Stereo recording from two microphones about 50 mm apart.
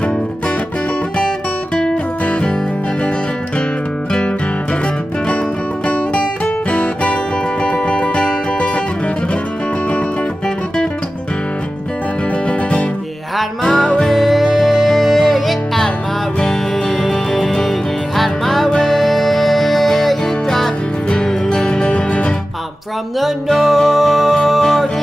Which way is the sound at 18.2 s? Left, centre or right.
Centre.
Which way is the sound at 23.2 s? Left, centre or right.
Centre.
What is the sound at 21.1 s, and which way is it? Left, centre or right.
Music, centre.